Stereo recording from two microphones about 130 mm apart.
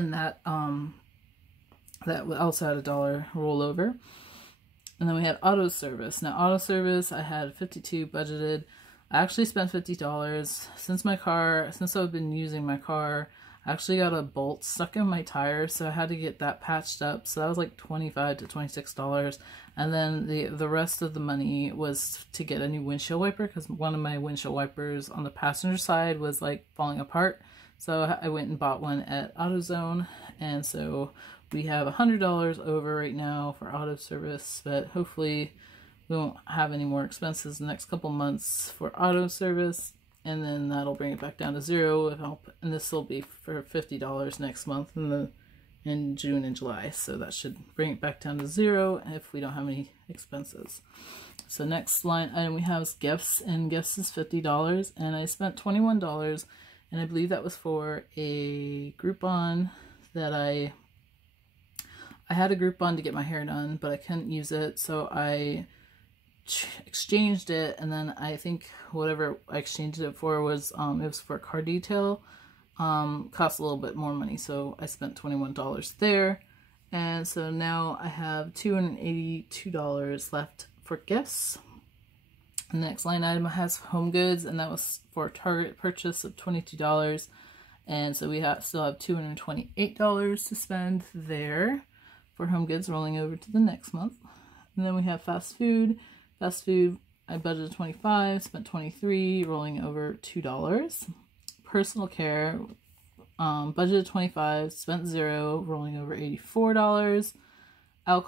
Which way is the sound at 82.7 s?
35° left (ahead or behind).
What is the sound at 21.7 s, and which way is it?
Speech, 30° left (ahead or behind).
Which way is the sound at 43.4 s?
35° left (ahead or behind).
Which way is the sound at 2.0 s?
30° left (ahead or behind).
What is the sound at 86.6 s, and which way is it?
Speech, 40° left (ahead or behind).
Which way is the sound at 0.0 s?
15° left (ahead or behind).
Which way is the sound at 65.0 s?
30° left (ahead or behind).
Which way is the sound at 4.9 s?
40° left (ahead or behind).